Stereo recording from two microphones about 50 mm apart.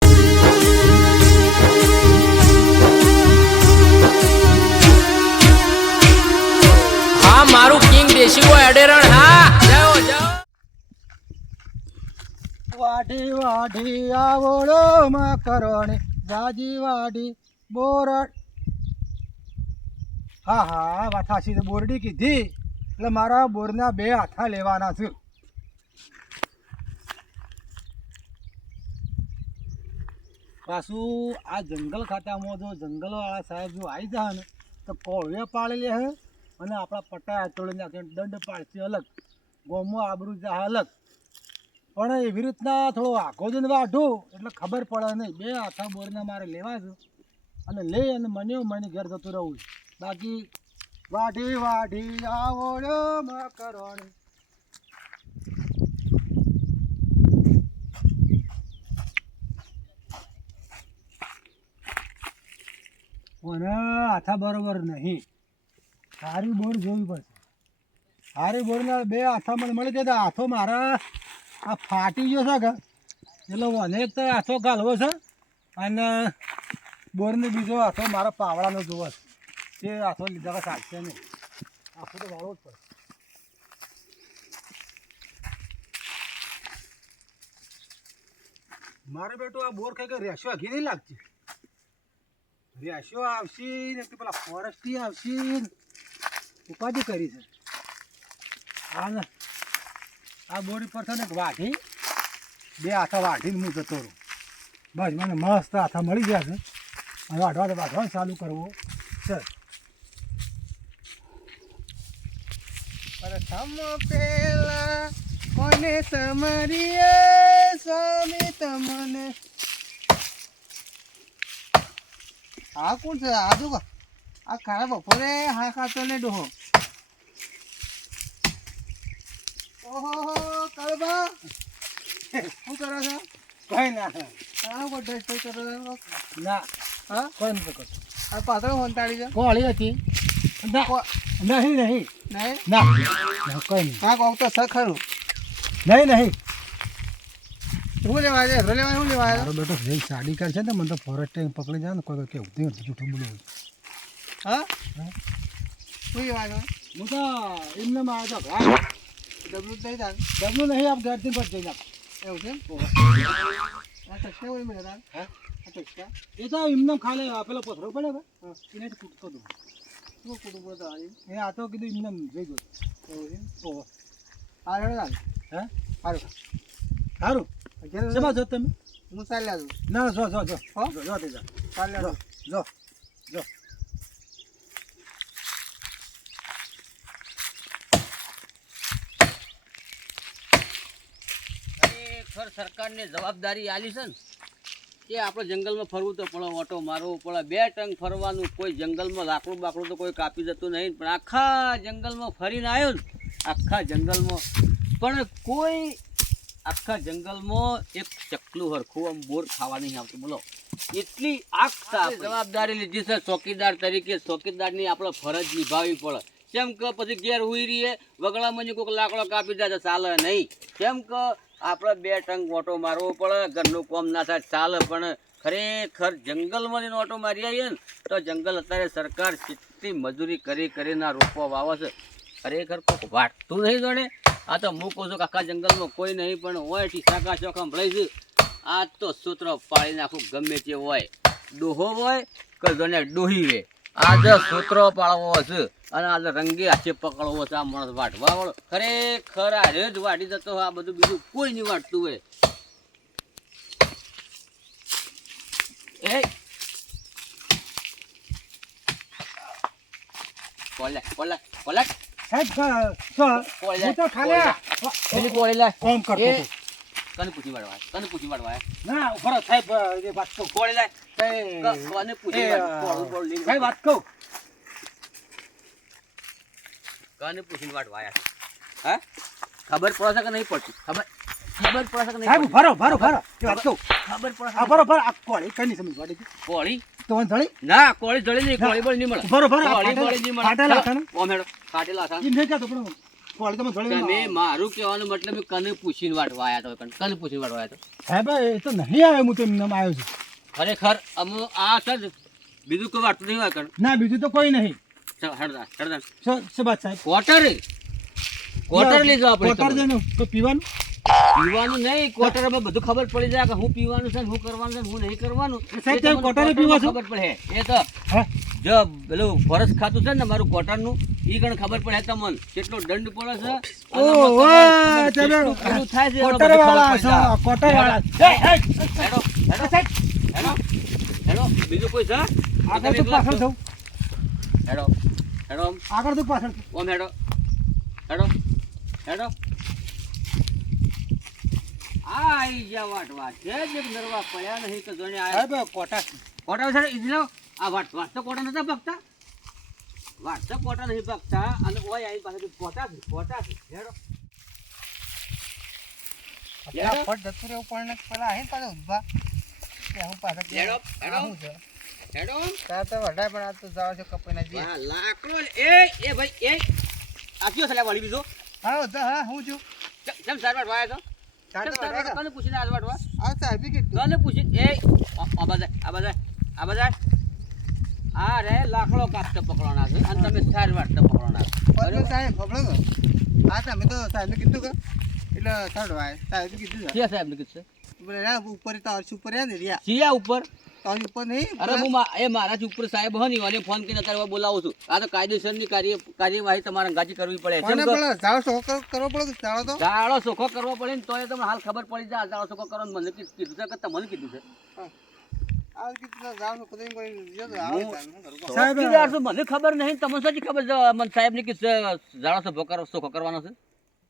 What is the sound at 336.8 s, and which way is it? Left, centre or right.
Speech, centre.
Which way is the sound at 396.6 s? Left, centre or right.
Right.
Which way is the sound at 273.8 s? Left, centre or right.
Centre.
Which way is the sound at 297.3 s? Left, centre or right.
Centre.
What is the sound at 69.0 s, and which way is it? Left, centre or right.
Speech, left.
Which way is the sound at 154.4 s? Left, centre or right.
Left.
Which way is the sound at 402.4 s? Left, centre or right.
Right.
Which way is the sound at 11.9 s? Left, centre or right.
Right.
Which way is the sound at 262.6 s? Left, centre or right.
Left.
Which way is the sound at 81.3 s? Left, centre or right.
Centre.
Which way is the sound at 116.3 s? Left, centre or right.
Left.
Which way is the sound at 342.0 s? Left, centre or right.
Left.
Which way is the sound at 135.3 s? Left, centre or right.
Right.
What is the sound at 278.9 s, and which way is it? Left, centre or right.
Speech, left.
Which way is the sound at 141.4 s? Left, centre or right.
Right.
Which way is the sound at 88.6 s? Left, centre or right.
Left.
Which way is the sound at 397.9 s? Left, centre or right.
Centre.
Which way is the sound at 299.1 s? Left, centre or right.
Centre.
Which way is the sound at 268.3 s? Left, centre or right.
Centre.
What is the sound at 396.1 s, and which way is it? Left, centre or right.
Speech, right.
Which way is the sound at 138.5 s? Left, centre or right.
Left.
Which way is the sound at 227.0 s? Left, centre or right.
Centre.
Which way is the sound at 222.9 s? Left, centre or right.
Centre.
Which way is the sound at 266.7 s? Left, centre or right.
Right.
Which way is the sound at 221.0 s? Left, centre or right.
Centre.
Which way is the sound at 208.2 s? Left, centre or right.
Centre.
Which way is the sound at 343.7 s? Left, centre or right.
Centre.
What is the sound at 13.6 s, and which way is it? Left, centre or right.
Speech, right.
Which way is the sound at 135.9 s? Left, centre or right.
Right.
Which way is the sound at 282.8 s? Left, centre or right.
Centre.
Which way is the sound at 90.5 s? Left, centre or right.
Left.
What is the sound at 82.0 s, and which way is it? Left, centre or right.
Speech, centre.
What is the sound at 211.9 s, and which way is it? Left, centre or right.
Speech, centre.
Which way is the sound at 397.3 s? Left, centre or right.
Right.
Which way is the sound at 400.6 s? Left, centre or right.
Right.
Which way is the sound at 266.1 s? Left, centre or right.
Right.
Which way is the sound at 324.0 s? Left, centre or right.
Centre.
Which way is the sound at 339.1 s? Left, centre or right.
Centre.